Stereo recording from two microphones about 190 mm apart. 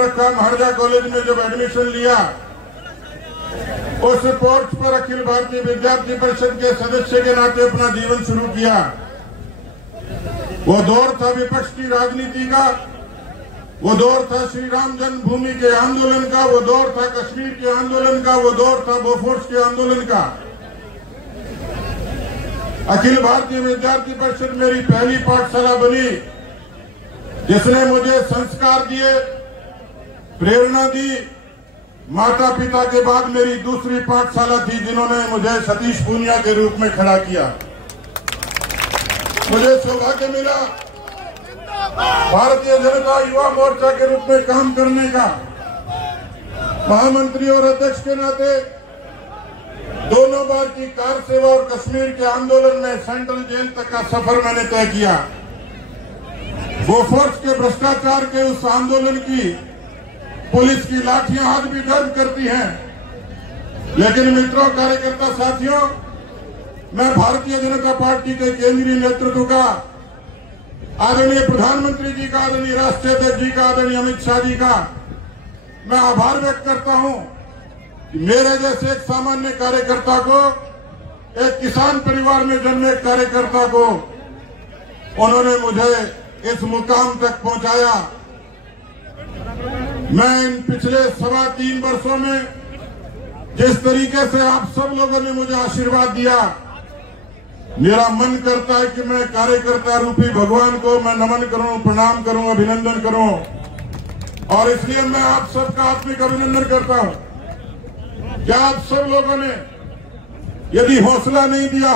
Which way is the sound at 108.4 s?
35° right (ahead or behind).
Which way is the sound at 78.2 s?
35° right (ahead or behind).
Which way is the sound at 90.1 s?
35° right (ahead or behind).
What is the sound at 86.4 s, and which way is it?
A man's voice, 35° right (ahead or behind).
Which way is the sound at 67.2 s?
35° right (ahead or behind).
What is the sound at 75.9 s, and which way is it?
A man's voice, 35° right (ahead or behind).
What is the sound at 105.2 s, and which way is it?
A man's voice, 35° right (ahead or behind).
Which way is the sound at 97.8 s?
35° right (ahead or behind).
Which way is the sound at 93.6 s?
35° right (ahead or behind).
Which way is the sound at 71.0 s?
35° right (ahead or behind).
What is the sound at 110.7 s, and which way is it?
A man's voice, 35° right (ahead or behind).